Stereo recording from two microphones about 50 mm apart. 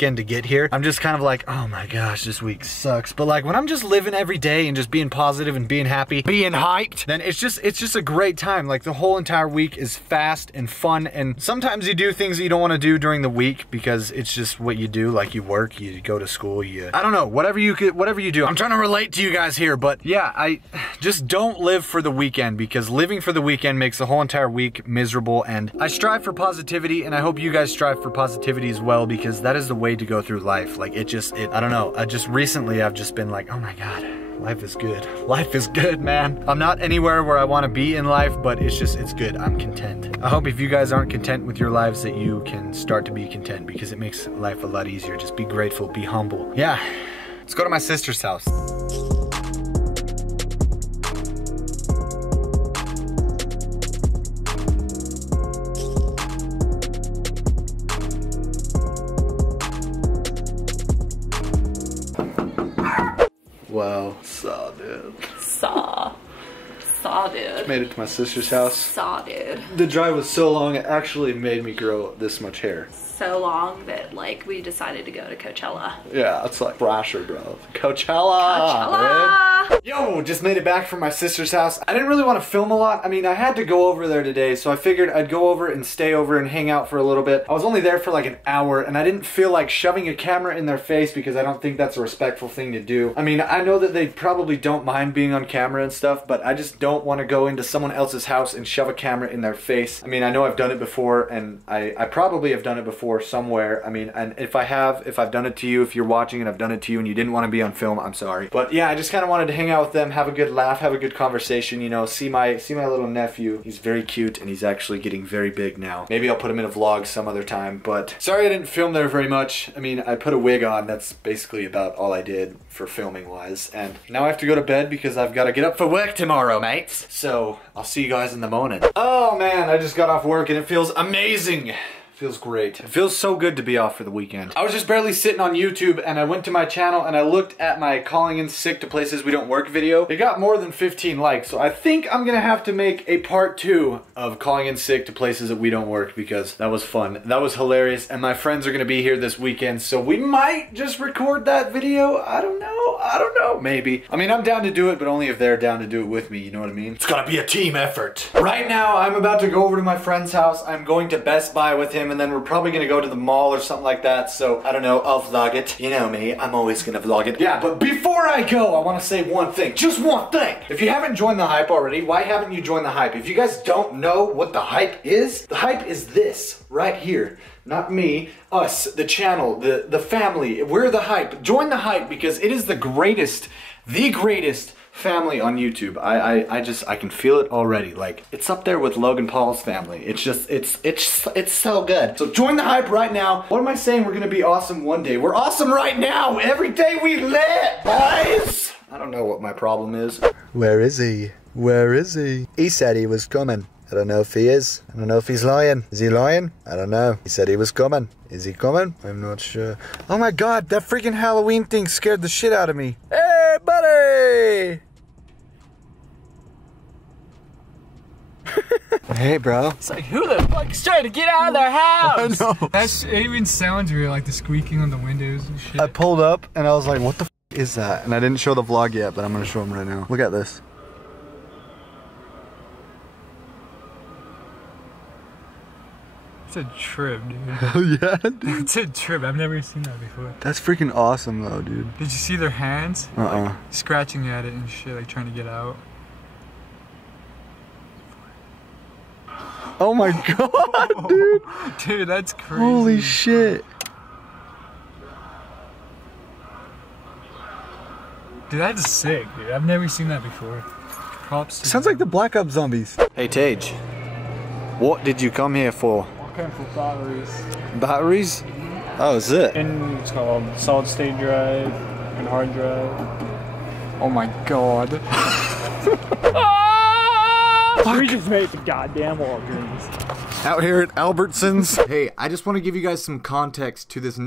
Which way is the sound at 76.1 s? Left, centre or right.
Right.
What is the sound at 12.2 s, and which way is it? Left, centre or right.
Speech, right.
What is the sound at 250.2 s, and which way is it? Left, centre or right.
Speech, centre.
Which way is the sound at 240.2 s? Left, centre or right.
Centre.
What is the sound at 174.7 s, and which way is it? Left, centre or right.
Speech, centre.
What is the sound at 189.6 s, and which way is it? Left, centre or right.
Speech, centre.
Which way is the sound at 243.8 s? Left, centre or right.
Centre.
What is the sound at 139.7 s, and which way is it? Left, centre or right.
Speech, centre.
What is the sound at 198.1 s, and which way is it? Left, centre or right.
Speech, centre.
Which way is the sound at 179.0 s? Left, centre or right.
Centre.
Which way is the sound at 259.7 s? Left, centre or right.
Left.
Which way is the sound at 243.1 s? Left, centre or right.
Centre.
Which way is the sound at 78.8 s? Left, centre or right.
Centre.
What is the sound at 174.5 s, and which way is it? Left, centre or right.
Speech, centre.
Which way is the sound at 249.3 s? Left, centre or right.
Centre.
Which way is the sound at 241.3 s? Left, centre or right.
Centre.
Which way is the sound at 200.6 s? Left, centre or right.
Left.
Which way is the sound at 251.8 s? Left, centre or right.
Centre.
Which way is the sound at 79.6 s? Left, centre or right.
Centre.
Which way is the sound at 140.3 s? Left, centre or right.
Right.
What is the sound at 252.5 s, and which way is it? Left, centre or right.
Speech, centre.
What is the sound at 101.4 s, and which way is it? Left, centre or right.
Speech, centre.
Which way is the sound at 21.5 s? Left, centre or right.
Centre.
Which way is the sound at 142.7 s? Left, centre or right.
Centre.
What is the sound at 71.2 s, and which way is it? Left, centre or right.
Speech, centre.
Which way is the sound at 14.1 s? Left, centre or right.
Centre.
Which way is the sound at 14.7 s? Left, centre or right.
Centre.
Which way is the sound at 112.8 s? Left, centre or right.
Centre.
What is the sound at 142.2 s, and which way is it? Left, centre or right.
Speech, centre.